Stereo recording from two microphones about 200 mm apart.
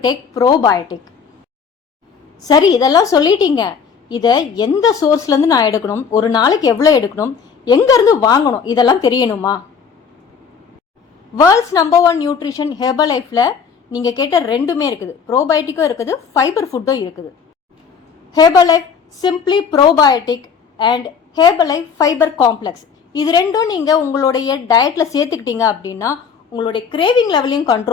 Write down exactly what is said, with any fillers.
Take probiotic. சரி, இதெல்லாம் சொல்லிட்டீங்க. இதை எந்த சோர்ஸ்லேருந்து நான் எடுக்கணும், ஒரு நாளைக்கு எவ்வளோ எடுக்கணும், எங்கேருந்து வாங்கணும், இதெல்லாம் தெரியணுமா? World's number one nutrition herbal லைஃப்பில் நீங்கள் கேட்ட ரெண்டுமே இருக்குது. ப்ரோபயோட்டிக்கும் இருக்குது, ஃபைபர் ஃபுட்டும் இருக்குது. Herbal life simply probiotic and herbal life fibre complex, இது ரெண்டும் நீங்கள் உங்களுடைய டயட்டில் சேர்த்துக்கிட்டீங்க அப்படின்னா உங்களுடைய கிரேவிங் லெவலையும் கண்ட்ரோல்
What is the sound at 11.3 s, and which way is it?
A woman's voice, 15° left (ahead or behind).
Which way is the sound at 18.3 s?
20° left (ahead or behind).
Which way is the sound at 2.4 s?
20° left (ahead or behind).